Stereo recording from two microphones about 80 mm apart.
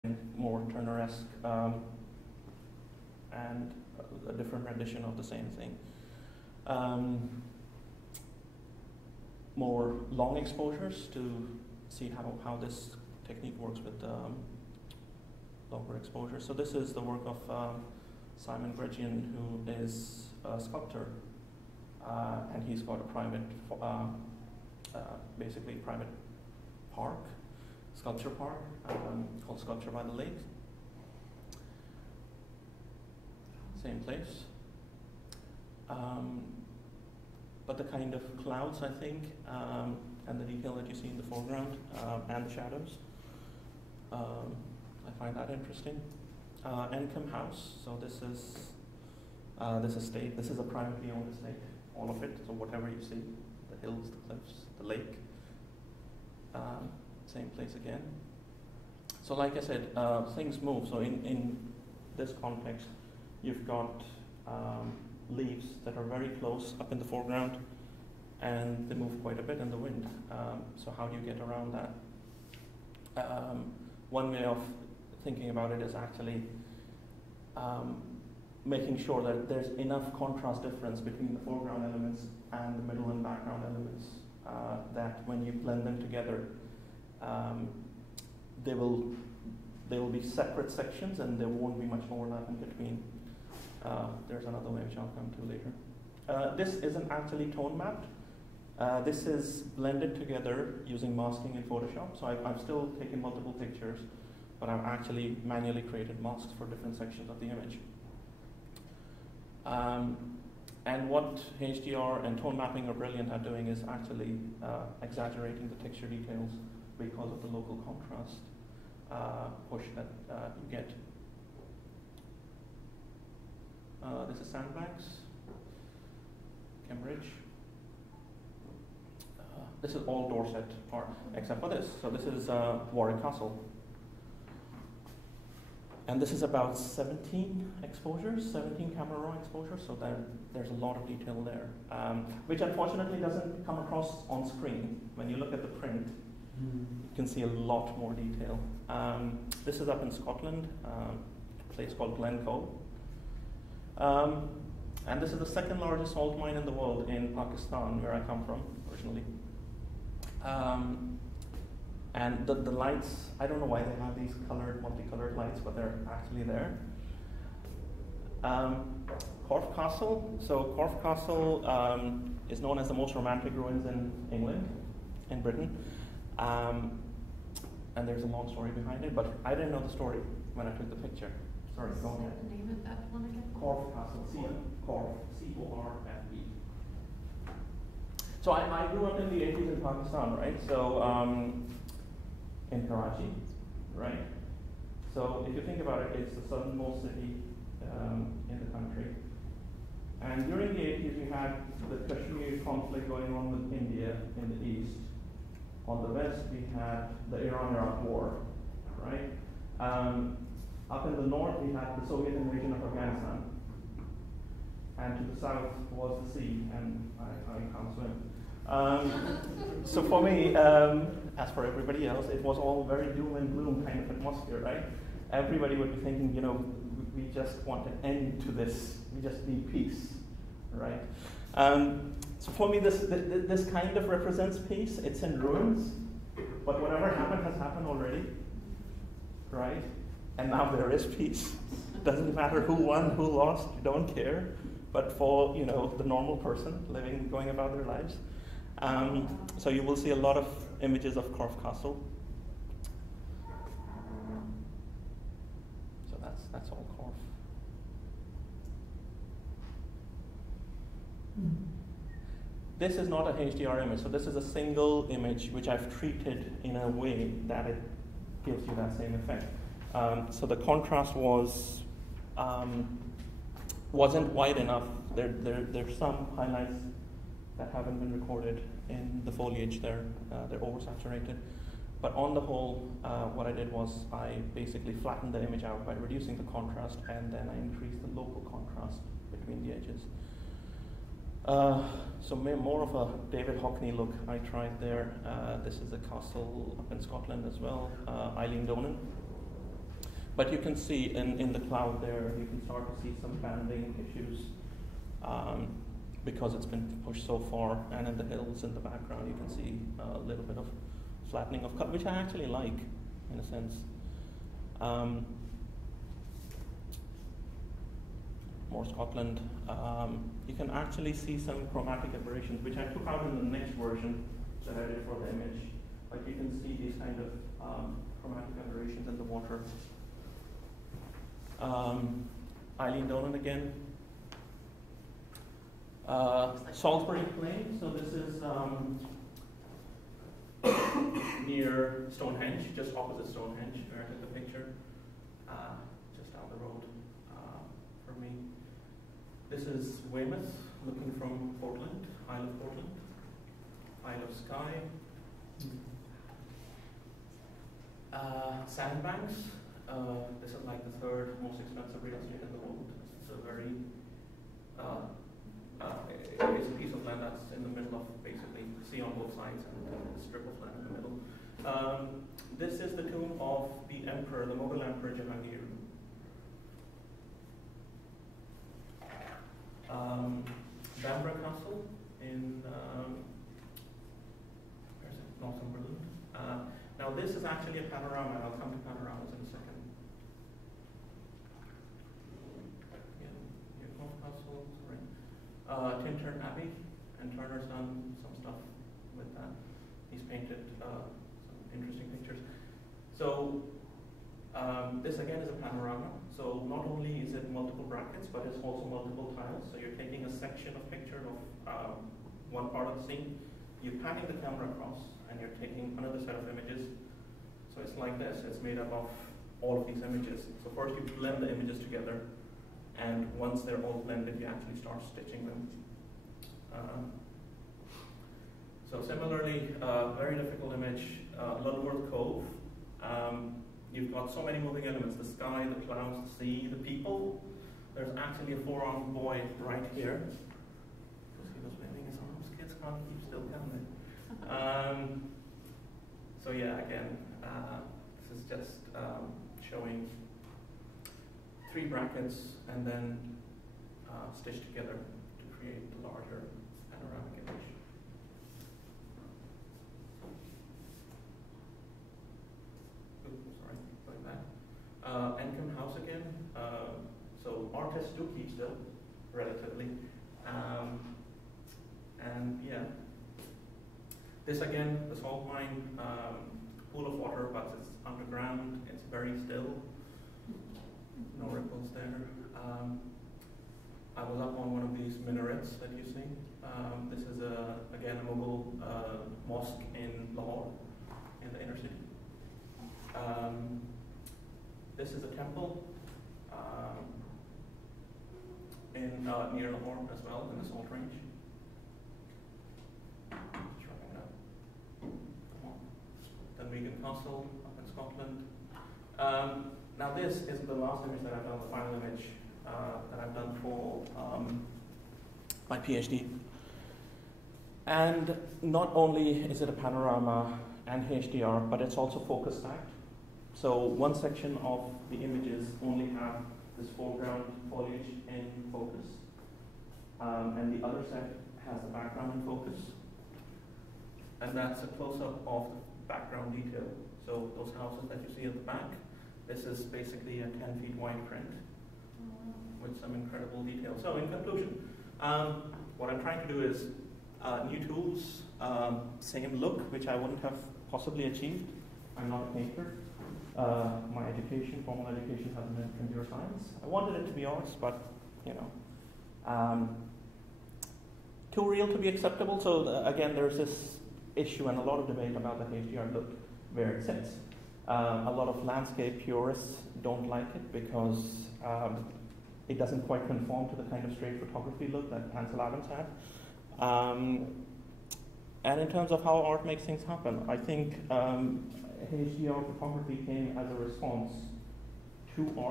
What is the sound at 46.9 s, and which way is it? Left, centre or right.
Speech, centre.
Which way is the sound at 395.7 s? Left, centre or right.
Left.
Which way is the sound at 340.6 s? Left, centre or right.
Centre.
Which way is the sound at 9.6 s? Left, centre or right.
Centre.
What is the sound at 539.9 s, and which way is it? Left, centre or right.
A man's voice, left.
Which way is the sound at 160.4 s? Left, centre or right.
Centre.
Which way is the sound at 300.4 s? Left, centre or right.
Centre.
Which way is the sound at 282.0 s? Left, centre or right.
Centre.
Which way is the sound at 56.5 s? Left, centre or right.
Centre.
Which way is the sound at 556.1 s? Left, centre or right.
Centre.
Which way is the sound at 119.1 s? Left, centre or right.
Centre.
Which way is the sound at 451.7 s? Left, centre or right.
Left.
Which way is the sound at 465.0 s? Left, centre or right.
Left.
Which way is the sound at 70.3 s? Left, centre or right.
Centre.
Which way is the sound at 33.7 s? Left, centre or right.
Centre.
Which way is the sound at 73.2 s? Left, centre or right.
Centre.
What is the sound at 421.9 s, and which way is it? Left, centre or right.
A man's voice, left.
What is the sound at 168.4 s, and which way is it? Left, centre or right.
A man's voice, centre.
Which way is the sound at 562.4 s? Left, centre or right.
Right.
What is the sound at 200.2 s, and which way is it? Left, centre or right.
A man's voice, centre.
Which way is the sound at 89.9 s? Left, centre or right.
Centre.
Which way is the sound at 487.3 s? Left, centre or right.
Left.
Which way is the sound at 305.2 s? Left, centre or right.
Centre.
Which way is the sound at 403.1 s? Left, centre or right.
Left.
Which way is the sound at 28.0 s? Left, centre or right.
Centre.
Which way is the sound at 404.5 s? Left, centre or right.
Left.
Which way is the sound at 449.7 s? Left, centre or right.
Left.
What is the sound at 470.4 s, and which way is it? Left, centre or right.
Speech, left.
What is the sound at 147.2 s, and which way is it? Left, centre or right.
A man's voice, centre.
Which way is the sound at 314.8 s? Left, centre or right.
Centre.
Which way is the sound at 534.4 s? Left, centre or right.
Left.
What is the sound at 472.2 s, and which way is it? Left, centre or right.
A man's voice, left.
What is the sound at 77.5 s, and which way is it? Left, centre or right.
A man's voice, right.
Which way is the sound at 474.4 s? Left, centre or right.
Left.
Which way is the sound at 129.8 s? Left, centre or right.
Centre.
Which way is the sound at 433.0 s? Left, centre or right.
Left.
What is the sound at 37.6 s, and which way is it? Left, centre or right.
A man's voice, centre.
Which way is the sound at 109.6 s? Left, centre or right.
Centre.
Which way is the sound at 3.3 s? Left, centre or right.
Centre.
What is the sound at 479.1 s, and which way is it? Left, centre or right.
Speech, left.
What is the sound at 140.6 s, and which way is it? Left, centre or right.
A man's voice, centre.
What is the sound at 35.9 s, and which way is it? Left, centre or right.
A man's voice, centre.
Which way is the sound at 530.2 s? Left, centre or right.
Left.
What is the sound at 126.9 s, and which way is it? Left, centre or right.
A man's voice, centre.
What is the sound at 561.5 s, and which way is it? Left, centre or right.
A woman's voice, right.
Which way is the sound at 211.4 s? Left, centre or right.
Centre.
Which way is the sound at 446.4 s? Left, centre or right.
Left.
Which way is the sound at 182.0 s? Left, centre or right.
Centre.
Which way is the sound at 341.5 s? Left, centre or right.
Left.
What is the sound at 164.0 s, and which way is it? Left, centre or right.
A man's voice, centre.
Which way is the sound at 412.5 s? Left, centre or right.
Left.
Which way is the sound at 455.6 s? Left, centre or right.
Left.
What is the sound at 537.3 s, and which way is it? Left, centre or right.
A man's voice, left.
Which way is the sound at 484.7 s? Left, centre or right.
Left.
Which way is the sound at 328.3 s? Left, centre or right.
Left.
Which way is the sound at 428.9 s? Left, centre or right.
Left.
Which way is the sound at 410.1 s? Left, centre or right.
Left.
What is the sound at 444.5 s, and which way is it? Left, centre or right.
A man's voice, left.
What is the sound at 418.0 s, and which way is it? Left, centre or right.
A man's voice, left.